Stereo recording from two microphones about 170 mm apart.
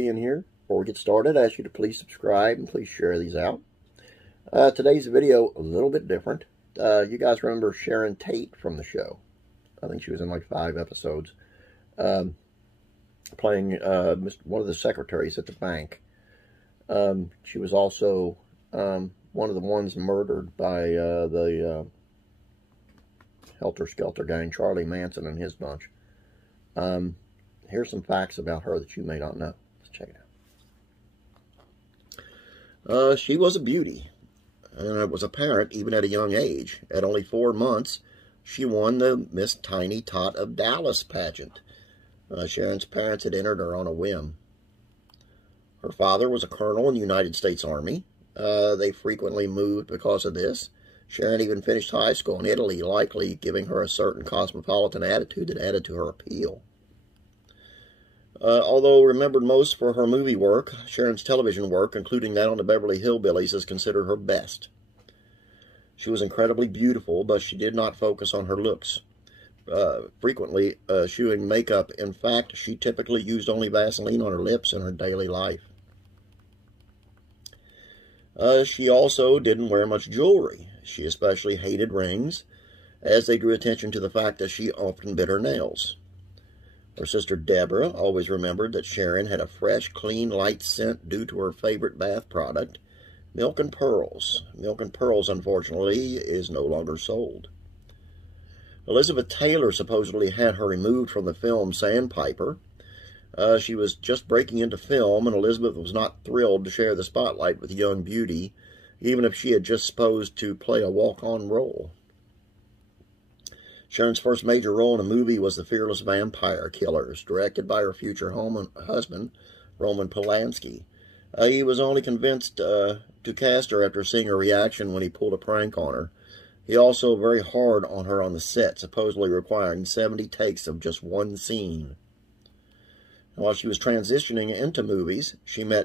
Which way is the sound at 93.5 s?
35° right (ahead or behind).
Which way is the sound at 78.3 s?
35° right (ahead or behind).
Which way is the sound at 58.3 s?
35° right (ahead or behind).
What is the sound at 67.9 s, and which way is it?
Speech, 35° right (ahead or behind).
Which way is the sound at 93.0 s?
30° right (ahead or behind).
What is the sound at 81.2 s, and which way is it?
Speech, 35° right (ahead or behind).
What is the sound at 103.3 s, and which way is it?
Speech, 35° right (ahead or behind).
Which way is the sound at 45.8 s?
35° right (ahead or behind).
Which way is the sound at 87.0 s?
40° right (ahead or behind).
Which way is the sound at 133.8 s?
35° right (ahead or behind).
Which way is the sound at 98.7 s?
30° right (ahead or behind).